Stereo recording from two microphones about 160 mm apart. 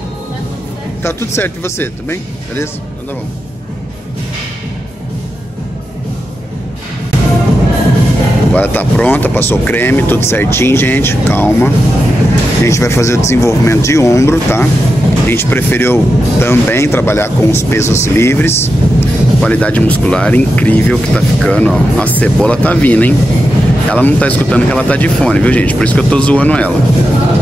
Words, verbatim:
Tá tudo certo. E você também? Beleza? Então tá bom. Agora tá pronta, passou creme, tudo certinho, gente. Calma. A gente vai fazer o desenvolvimento de ombro, tá? A gente preferiu também trabalhar com os pesos livres. Qualidade muscular incrível que tá ficando, ó. A cebola tá vindo, hein? Ela não tá escutando que ela tá de fone, viu, gente? Por isso que eu tô zoando ela.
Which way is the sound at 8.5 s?
10° left (ahead or behind).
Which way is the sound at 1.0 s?
15° left (ahead or behind).